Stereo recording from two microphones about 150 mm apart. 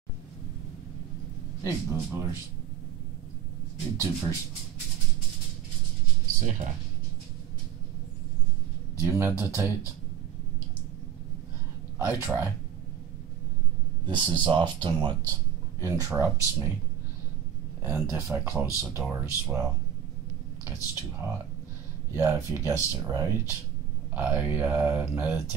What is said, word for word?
Hey Googlers, YouTubers, say hi. Do you meditate? I try. This is often what interrupts me, and if I close the doors, well, it gets too hot. Yeah, if you guessed it right, I uh, meditate.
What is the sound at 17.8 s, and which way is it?
Speech, 10° right (ahead or behind).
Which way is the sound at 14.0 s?
30° right (ahead or behind).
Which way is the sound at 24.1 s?
10° right (ahead or behind).